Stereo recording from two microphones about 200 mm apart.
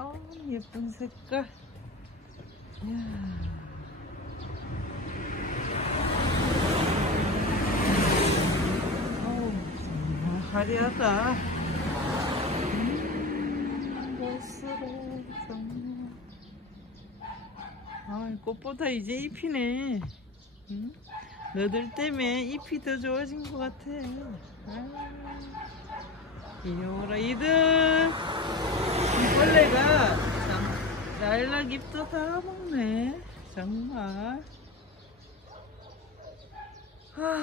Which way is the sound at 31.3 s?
5° right (ahead or behind).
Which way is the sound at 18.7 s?
10° right (ahead or behind).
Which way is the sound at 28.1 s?
25° right (ahead or behind).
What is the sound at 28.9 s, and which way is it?
Speech, 35° right (ahead or behind).